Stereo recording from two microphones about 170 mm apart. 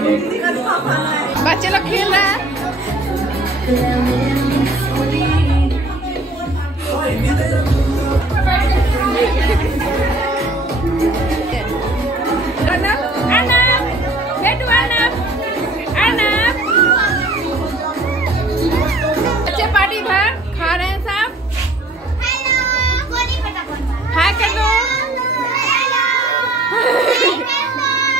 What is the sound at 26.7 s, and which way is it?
Baby cry, centre (ahead or behind).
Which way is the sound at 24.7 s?
Centre (ahead or behind).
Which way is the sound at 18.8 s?
Centre (ahead or behind).